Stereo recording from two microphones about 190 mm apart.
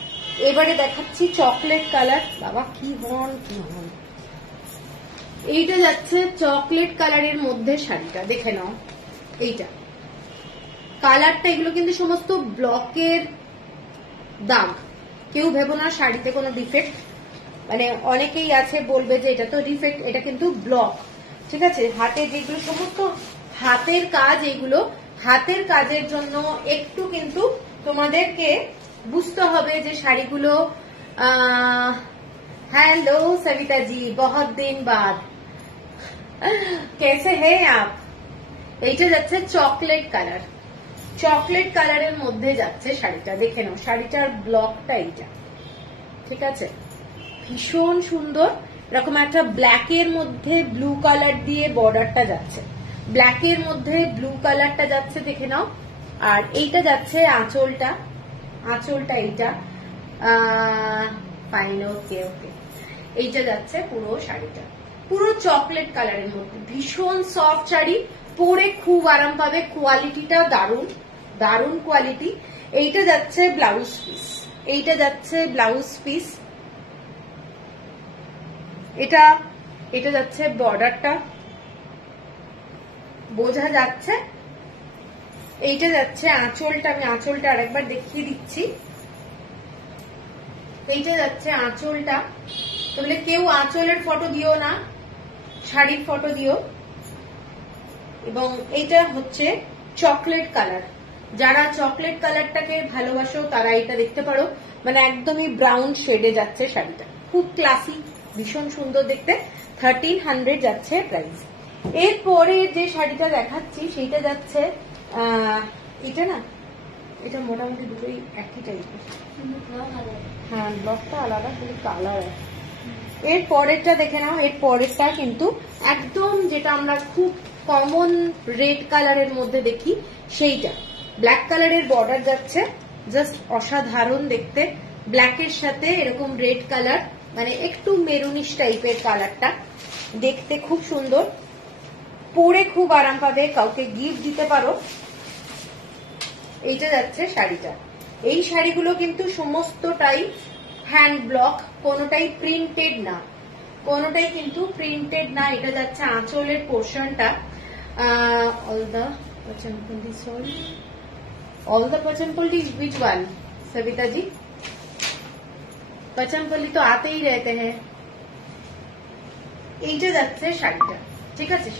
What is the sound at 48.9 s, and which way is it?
A woman's voice, 25° right (ahead or behind).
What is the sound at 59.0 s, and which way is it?
A woman's voice, 15° right (ahead or behind).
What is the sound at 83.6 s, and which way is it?
A woman's voice, 15° right (ahead or behind).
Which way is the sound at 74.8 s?
15° right (ahead or behind).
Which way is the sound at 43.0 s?
20° right (ahead or behind).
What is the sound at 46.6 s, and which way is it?
A woman's voice, 20° right (ahead or behind).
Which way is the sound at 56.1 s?
20° right (ahead or behind).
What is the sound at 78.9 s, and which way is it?
A woman's voice, 10° right (ahead or behind).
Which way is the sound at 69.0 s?
20° right (ahead or behind).